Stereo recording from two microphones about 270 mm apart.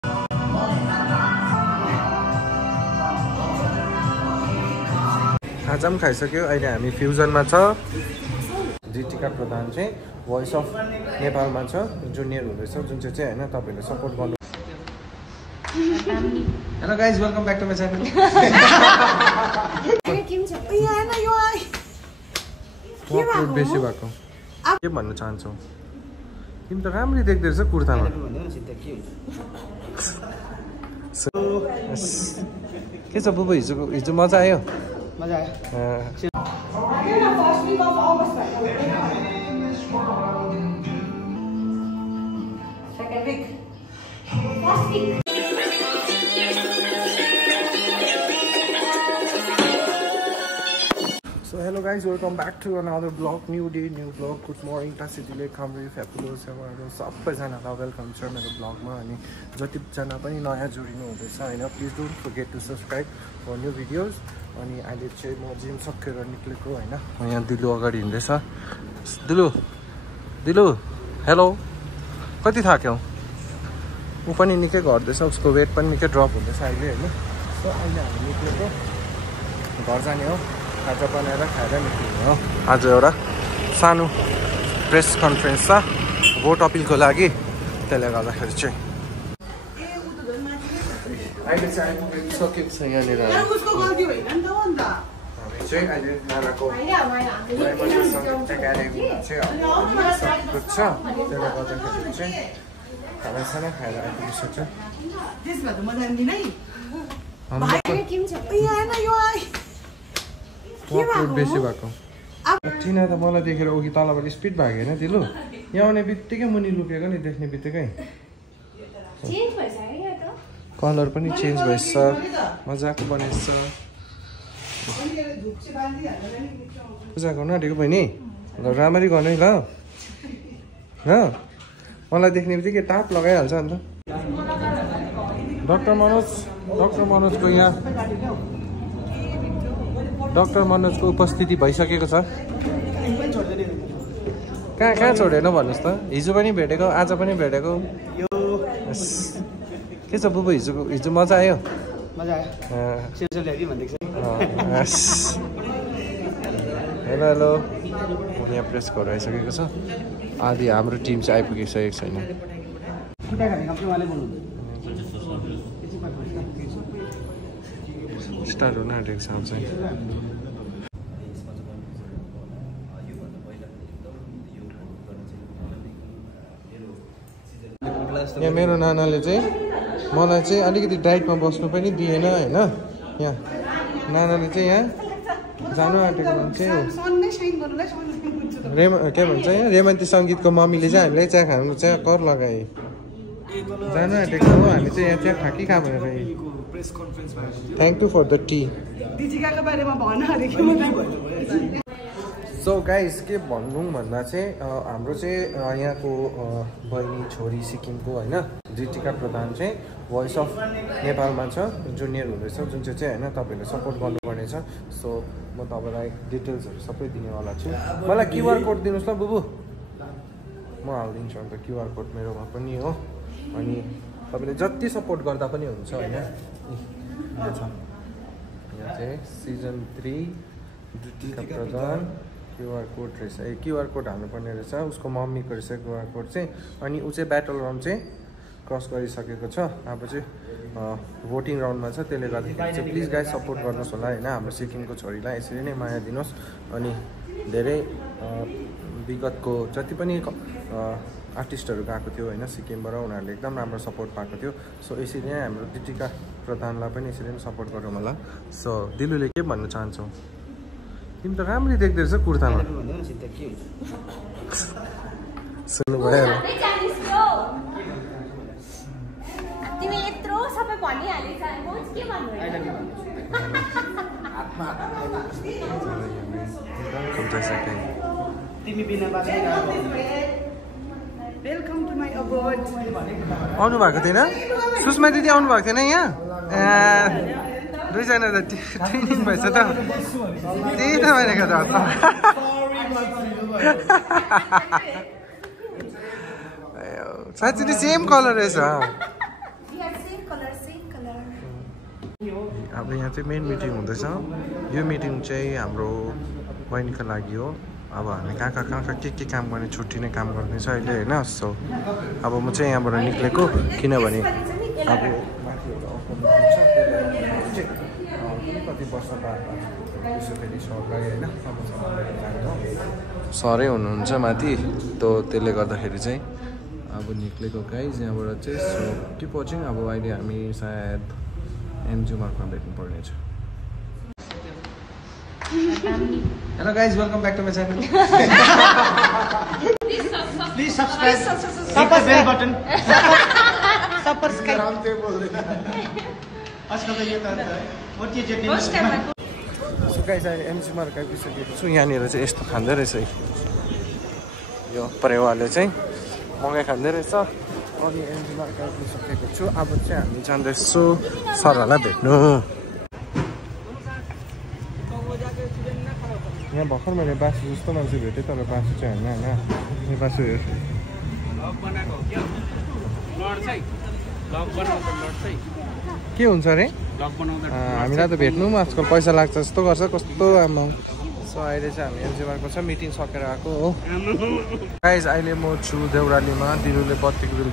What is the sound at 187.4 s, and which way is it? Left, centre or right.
A man's voice, centre.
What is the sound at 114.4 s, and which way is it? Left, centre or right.
A woman's voice, centre.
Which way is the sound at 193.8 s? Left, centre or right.
Centre.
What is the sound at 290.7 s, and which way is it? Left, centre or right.
Speech, centre.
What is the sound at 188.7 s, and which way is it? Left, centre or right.
A man's voice, left.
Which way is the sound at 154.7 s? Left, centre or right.
Centre.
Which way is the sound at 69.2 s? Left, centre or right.
Centre.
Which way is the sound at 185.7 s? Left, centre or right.
Left.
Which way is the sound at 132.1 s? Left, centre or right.
Centre.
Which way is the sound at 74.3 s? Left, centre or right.
Centre.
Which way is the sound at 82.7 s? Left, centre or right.
Centre.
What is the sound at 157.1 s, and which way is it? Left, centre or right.
Speech, centre.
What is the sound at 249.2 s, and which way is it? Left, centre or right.
Speech, centre.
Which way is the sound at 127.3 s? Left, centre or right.
Centre.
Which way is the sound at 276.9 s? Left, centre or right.
Centre.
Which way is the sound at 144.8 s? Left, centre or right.
Centre.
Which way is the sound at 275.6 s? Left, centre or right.
Centre.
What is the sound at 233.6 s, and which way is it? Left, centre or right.
Speech, centre.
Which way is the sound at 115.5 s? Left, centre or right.
Centre.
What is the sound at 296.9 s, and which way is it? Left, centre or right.
A man's voice, centre.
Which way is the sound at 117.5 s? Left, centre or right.
Centre.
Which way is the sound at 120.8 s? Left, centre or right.
Centre.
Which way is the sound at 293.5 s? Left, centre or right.
Centre.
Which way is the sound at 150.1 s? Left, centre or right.
Centre.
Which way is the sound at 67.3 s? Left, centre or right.
Centre.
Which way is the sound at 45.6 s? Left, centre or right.
Centre.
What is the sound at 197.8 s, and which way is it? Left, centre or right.
A man's voice, left.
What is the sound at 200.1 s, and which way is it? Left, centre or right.
A man's voice, centre.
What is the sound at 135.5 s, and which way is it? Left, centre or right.
A woman's voice, centre.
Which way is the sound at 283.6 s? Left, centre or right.
Centre.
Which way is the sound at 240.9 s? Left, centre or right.
Centre.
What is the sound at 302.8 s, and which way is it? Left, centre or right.
A man's voice, centre.